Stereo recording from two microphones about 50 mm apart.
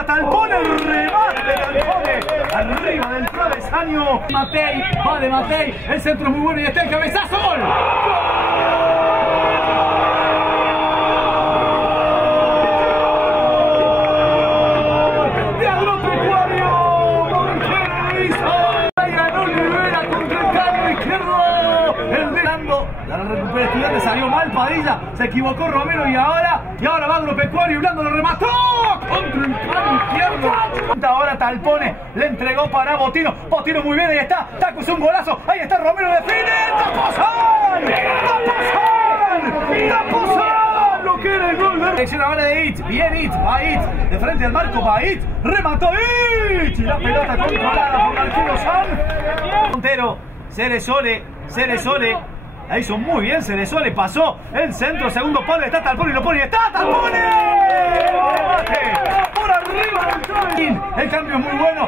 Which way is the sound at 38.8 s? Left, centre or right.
Right.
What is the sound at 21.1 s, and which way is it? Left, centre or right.
A man's voice, right.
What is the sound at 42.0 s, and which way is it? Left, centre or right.
A man's voice, right.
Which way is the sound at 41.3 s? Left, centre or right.
Right.